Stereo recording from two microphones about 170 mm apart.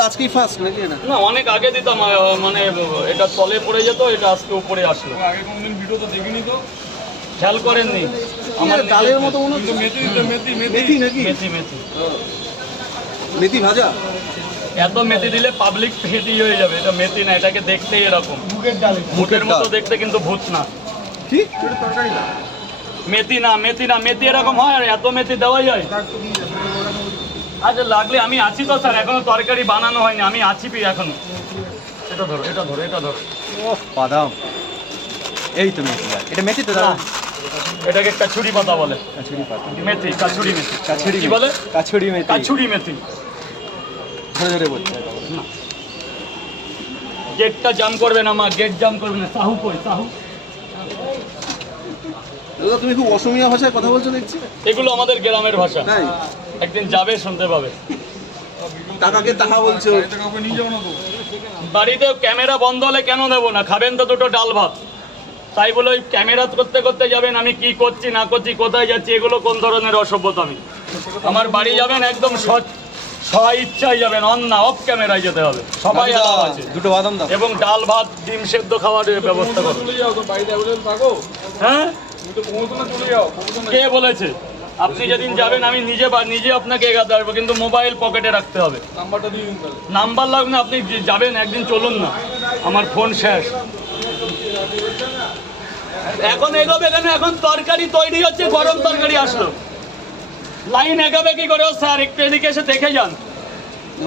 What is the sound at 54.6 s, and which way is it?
A man's voice, 35° right (ahead or behind).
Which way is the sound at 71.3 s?
Centre (ahead or behind).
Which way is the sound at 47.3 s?
15° right (ahead or behind).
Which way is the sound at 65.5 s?
10° right (ahead or behind).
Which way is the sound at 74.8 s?
5° right (ahead or behind).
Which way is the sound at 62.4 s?
5° right (ahead or behind).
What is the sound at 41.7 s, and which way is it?
A man's voice, centre (ahead or behind).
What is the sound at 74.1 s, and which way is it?
Speech, 10° left (ahead or behind).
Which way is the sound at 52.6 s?
65° left (ahead or behind).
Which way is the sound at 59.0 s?
75° left (ahead or behind).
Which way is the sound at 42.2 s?
15° right (ahead or behind).